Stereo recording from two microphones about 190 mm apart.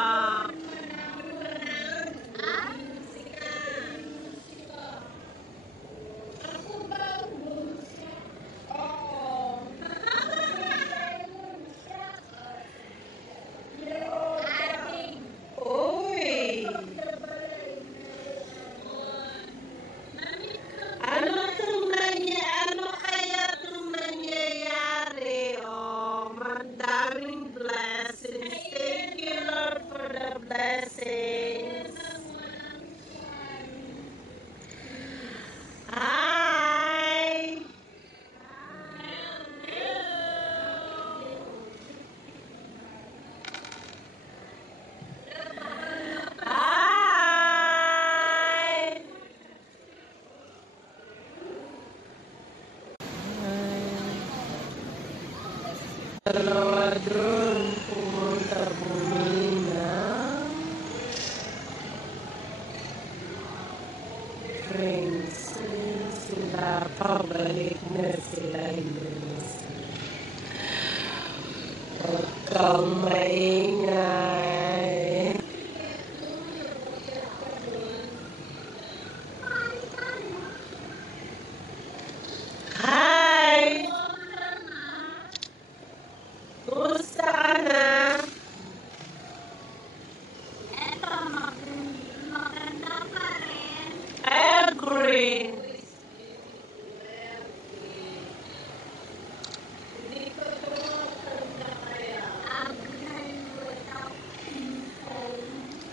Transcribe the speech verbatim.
Dalawa doon, pumunta bumili na friends. Sila pabalik na sila Indonesia. Huwag kang maingay. Kumusta ka na? Eto, maganda pa rin. I agree. Hindi ko ito maganda kaya.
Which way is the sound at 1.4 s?
60° left (ahead or behind).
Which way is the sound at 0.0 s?
5° right (ahead or behind).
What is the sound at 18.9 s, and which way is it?
Chant, 60° left (ahead or behind).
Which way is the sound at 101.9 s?
45° right (ahead or behind).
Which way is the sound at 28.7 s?
5° left (ahead or behind).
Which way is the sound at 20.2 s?
60° left (ahead or behind).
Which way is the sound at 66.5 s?
15° right (ahead or behind).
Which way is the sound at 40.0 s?
35° left (ahead or behind).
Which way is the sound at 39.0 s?
35° left (ahead or behind).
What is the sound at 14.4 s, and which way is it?
Cat, 10° right (ahead or behind).